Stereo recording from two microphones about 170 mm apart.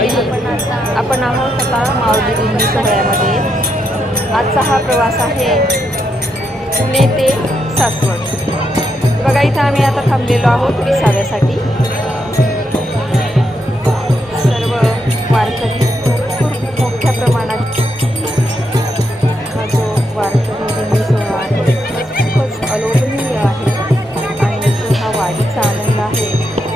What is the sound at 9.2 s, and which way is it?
Speech, centre (ahead or behind).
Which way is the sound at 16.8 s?
Centre (ahead or behind).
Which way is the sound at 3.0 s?
55° right (ahead or behind).